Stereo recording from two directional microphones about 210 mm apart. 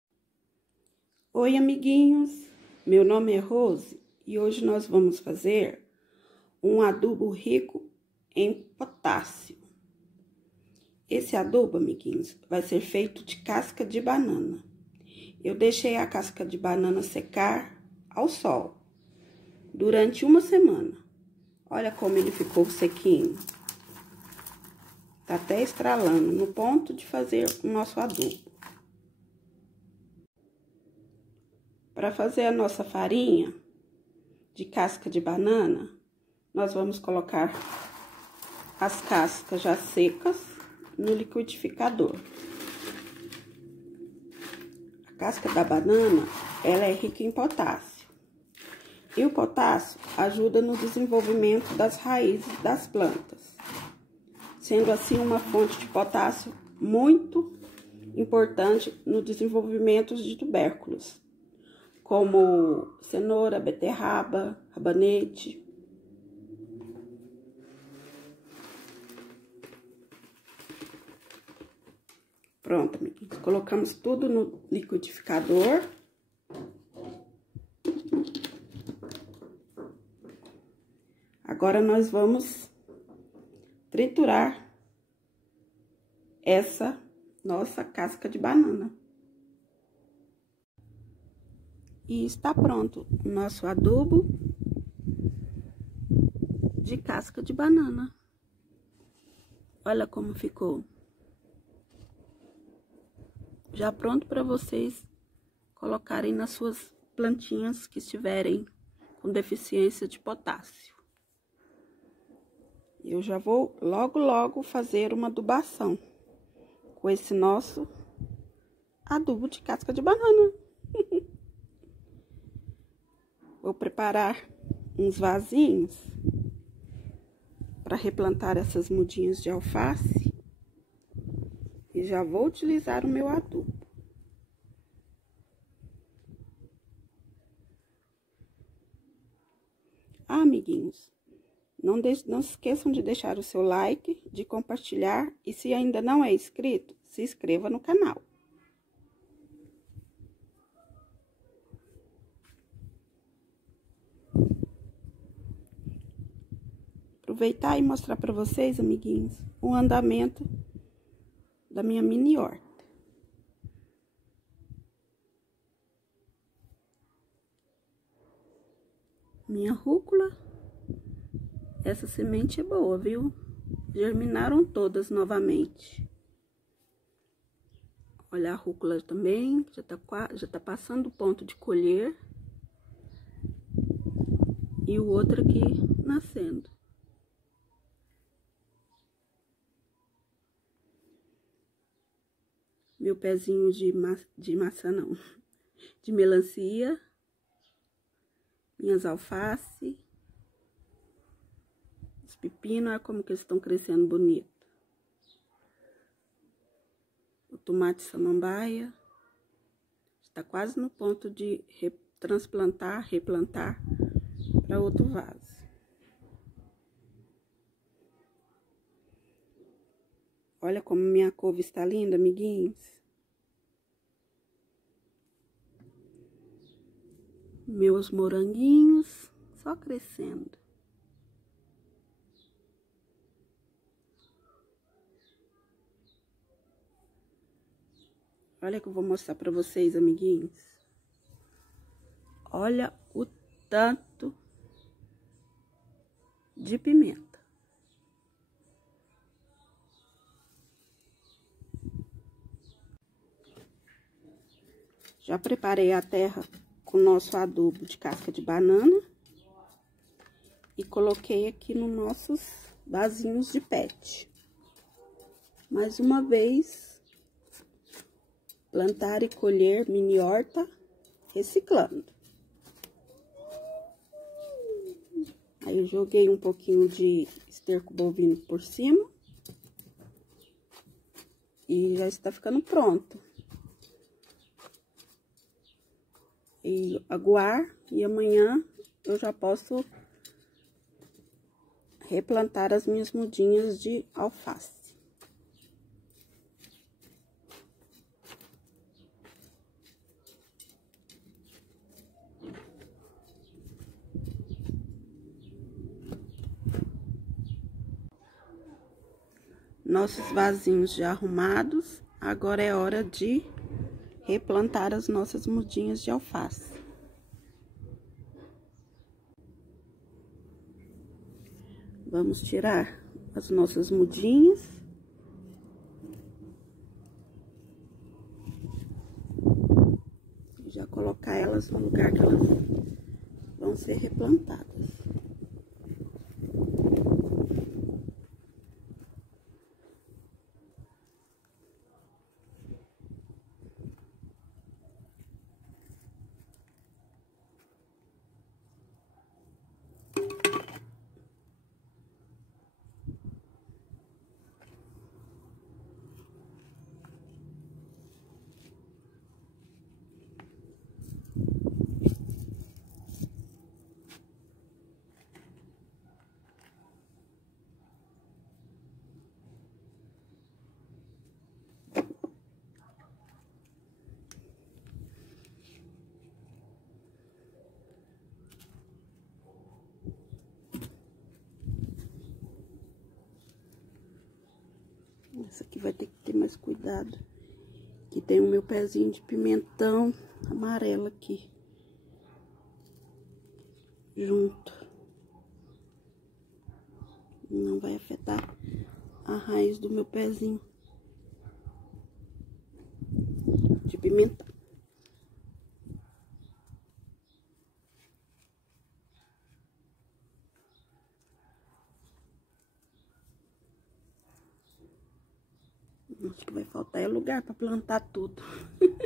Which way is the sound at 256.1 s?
10° left (ahead or behind).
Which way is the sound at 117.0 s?
Centre (ahead or behind).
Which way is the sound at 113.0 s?
Centre (ahead or behind).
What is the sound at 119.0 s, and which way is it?
Speech, centre (ahead or behind).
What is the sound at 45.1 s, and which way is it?
Speech, 15° left (ahead or behind).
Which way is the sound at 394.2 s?
25° left (ahead or behind).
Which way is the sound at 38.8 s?
Centre (ahead or behind).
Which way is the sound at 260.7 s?
5° left (ahead or behind).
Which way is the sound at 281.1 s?
15° left (ahead or behind).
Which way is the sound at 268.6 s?
15° left (ahead or behind).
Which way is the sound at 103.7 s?
Centre (ahead or behind).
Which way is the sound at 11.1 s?
Centre (ahead or behind).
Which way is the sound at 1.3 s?
Centre (ahead or behind).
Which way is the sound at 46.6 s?
10° left (ahead or behind).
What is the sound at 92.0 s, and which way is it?
Speech, centre (ahead or behind).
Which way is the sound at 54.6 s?
10° left (ahead or behind).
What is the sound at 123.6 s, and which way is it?
Speech, centre (ahead or behind).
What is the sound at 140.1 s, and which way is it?
A woman's voice, 5° right (ahead or behind).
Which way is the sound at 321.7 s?
5° left (ahead or behind).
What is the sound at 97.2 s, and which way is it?
Speech, centre (ahead or behind).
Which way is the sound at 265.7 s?
20° left (ahead or behind).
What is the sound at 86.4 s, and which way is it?
Speech, 5° left (ahead or behind).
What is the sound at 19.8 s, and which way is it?
Speech, centre (ahead or behind).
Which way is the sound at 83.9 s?
5° left (ahead or behind).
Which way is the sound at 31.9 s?
Centre (ahead or behind).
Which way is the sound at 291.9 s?
15° left (ahead or behind).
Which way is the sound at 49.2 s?
10° left (ahead or behind).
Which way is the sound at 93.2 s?
Centre (ahead or behind).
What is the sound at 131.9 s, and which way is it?
Speech, 10° right (ahead or behind).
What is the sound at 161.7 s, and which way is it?
Speech, centre (ahead or behind).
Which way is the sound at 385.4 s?
15° left (ahead or behind).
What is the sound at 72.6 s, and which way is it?
Speech, centre (ahead or behind).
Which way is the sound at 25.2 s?
Centre (ahead or behind).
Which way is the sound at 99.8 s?
Centre (ahead or behind).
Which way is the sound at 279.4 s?
15° left (ahead or behind).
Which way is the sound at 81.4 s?
10° left (ahead or behind).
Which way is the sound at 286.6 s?
15° left (ahead or behind).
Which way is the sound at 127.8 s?
Centre (ahead or behind).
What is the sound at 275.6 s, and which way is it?
Speech, 20° left (ahead or behind).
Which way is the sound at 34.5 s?
Centre (ahead or behind).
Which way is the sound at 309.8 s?
Centre (ahead or behind).